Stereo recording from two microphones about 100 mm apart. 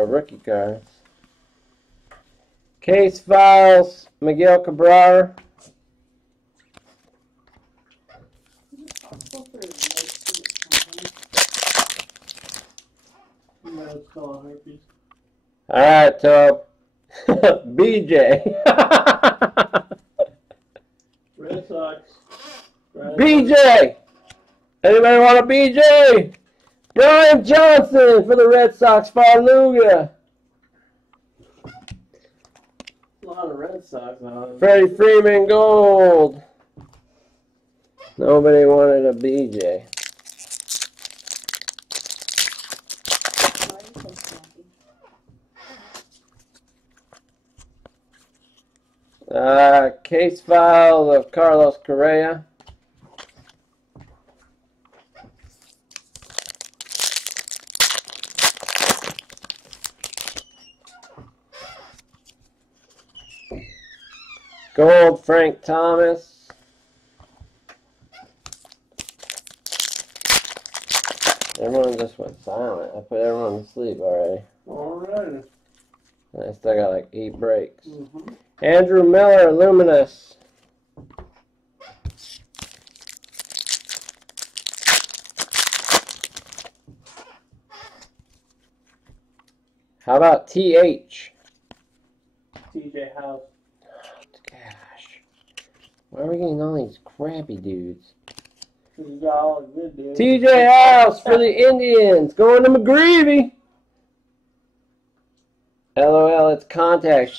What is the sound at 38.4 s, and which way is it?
Speech, 25° left (ahead or behind).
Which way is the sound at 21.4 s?
40° right (ahead or behind).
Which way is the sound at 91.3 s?
20° left (ahead or behind).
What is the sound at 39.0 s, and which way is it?
Crumpling, 5° left (ahead or behind).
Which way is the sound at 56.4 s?
Centre (ahead or behind).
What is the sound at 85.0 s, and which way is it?
Crumpling, 20° left (ahead or behind).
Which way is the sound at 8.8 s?
Centre (ahead or behind).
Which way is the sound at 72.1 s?
10° left (ahead or behind).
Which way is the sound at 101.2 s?
10° right (ahead or behind).